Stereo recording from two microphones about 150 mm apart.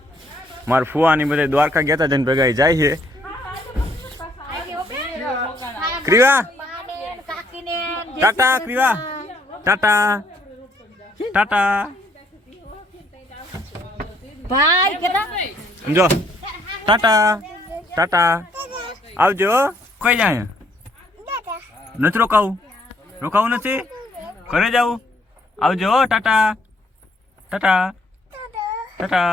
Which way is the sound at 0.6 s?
15° right (ahead or behind).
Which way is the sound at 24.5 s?
Centre (ahead or behind).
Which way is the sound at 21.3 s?
15° right (ahead or behind).